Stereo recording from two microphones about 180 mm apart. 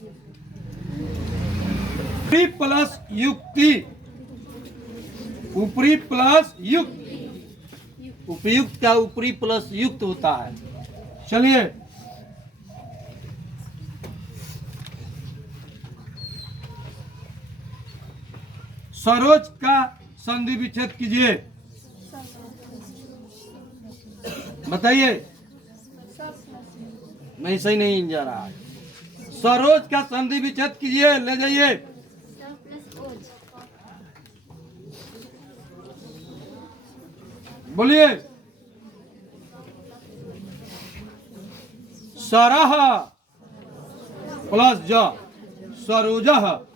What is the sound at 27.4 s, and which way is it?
A man's voice, 15° right (ahead or behind).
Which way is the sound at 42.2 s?
15° right (ahead or behind).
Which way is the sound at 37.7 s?
15° right (ahead or behind).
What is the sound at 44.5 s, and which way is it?
A man's voice, 15° right (ahead or behind).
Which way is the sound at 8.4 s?
15° right (ahead or behind).